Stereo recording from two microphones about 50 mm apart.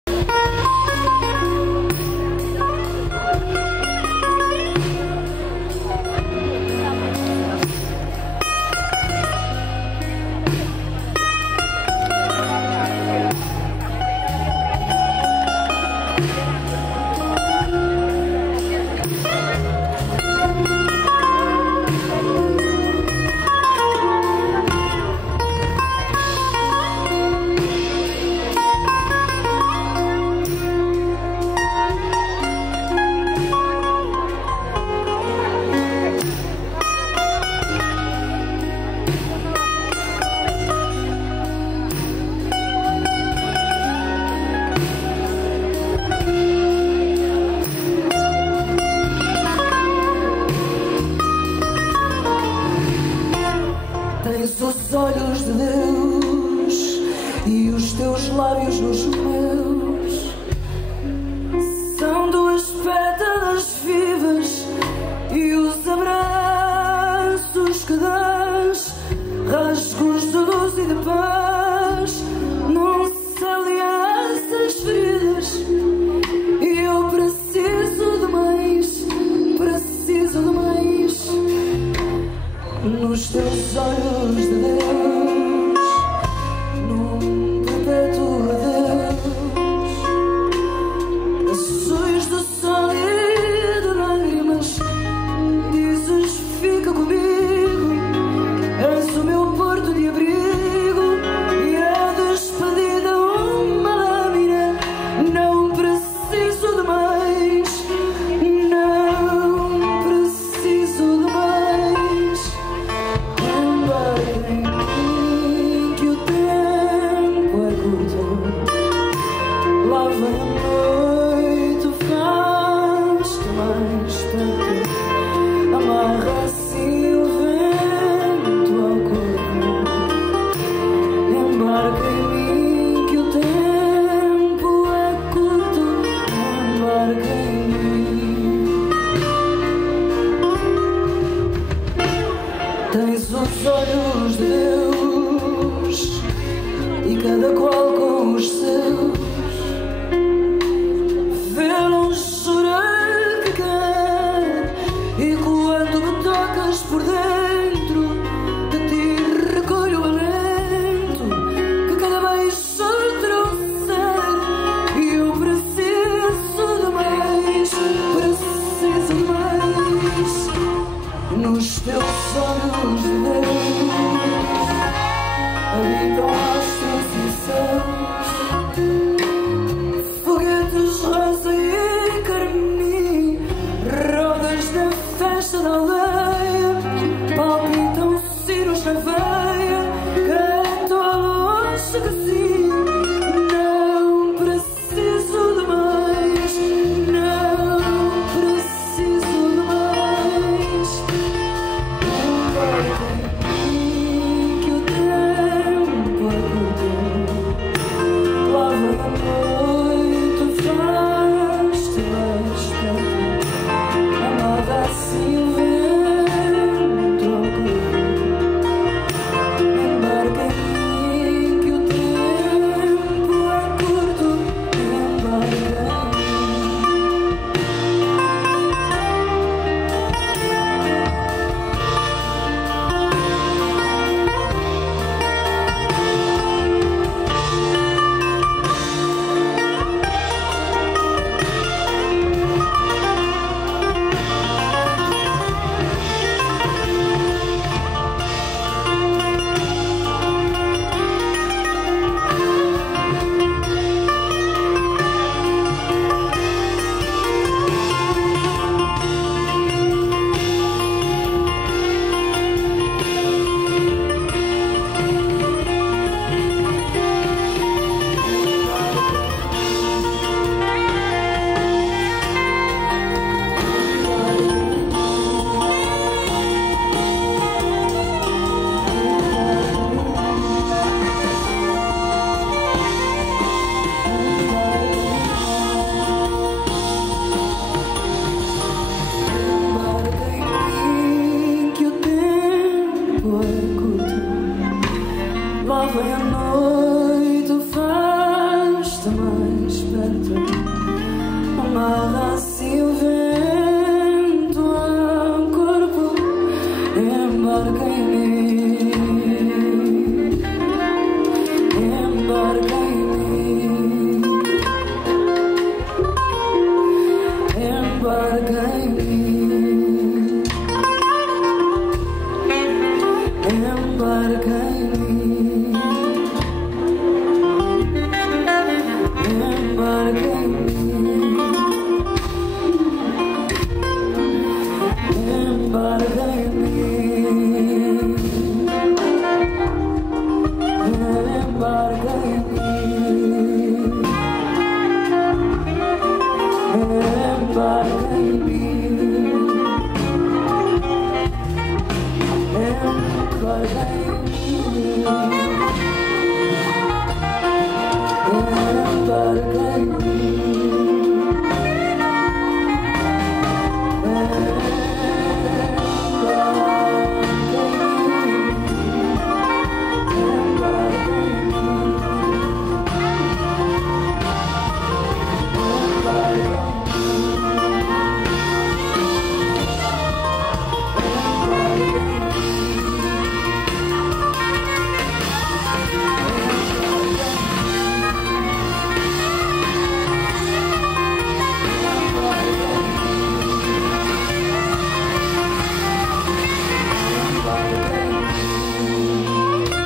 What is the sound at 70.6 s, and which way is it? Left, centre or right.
Music, right.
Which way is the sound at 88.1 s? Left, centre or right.
Centre.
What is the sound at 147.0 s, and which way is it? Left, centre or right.
Music, right.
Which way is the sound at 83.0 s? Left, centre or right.
Centre.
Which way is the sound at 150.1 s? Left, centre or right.
Right.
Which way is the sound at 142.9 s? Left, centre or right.
Right.